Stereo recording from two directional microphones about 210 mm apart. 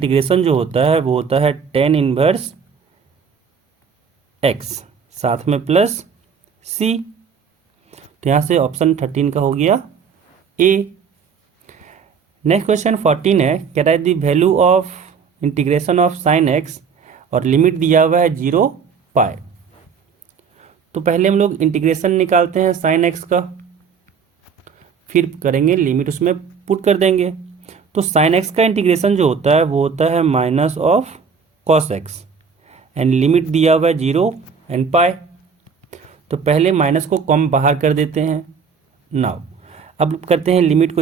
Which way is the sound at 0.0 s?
25° right (ahead or behind).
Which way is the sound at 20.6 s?
30° right (ahead or behind).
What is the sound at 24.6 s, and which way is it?
A man's voice, 35° right (ahead or behind).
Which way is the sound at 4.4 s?
30° right (ahead or behind).